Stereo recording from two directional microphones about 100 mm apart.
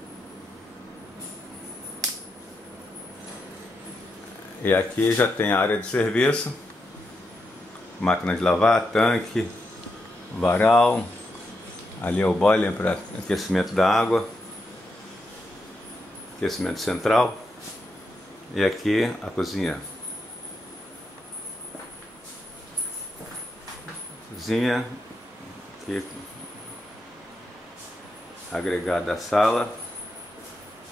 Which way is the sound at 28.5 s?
5° left (ahead or behind).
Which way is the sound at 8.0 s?
10° left (ahead or behind).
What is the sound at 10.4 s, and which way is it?
Speech, 15° left (ahead or behind).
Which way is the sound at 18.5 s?
Centre (ahead or behind).